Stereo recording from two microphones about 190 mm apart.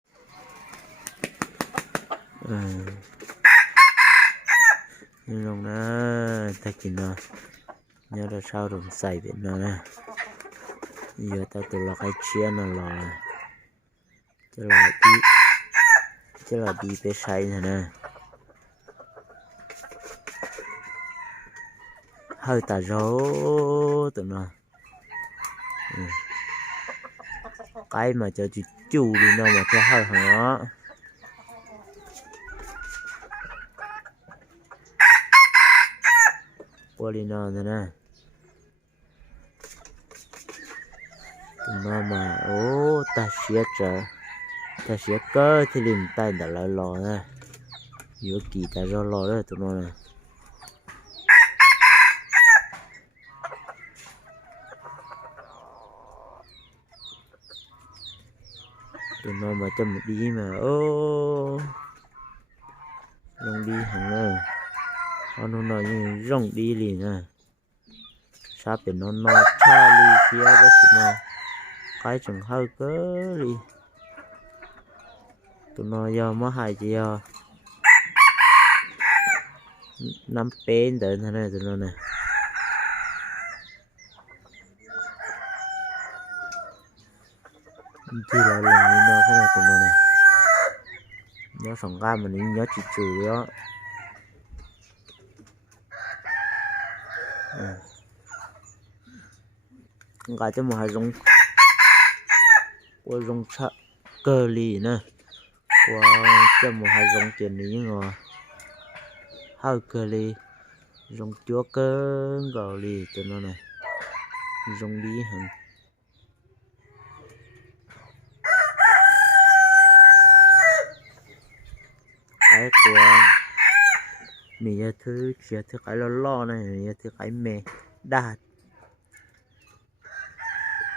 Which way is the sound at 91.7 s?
15° left (ahead or behind).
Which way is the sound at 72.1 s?
10° left (ahead or behind).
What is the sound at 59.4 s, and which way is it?
Speech, 10° left (ahead or behind).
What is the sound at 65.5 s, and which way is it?
Speech, centre (ahead or behind).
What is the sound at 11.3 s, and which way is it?
Speech, 10° left (ahead or behind).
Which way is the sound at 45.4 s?
10° left (ahead or behind).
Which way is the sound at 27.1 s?
10° right (ahead or behind).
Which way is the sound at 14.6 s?
5° left (ahead or behind).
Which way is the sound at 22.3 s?
10° left (ahead or behind).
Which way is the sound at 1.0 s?
5° left (ahead or behind).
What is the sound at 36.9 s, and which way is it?
Speech, 10° left (ahead or behind).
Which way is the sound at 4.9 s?
10° left (ahead or behind).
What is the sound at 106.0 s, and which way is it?
Chicken, 20° right (ahead or behind).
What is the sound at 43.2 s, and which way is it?
Speech, 10° left (ahead or behind).